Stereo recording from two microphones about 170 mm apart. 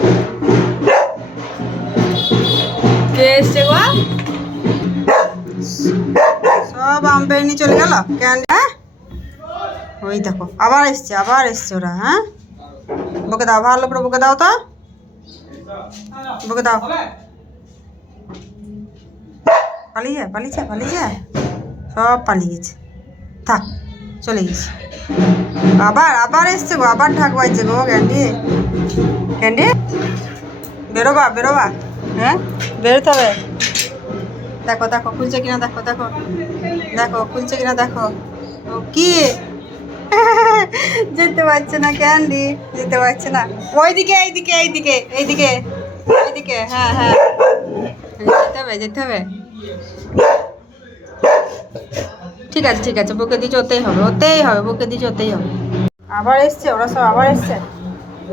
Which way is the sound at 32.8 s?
15° left (ahead or behind).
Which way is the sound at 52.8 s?
20° right (ahead or behind).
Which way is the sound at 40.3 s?
20° right (ahead or behind).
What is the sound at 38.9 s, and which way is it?
Speech, 15° right (ahead or behind).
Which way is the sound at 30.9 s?
10° right (ahead or behind).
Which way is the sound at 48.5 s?
15° right (ahead or behind).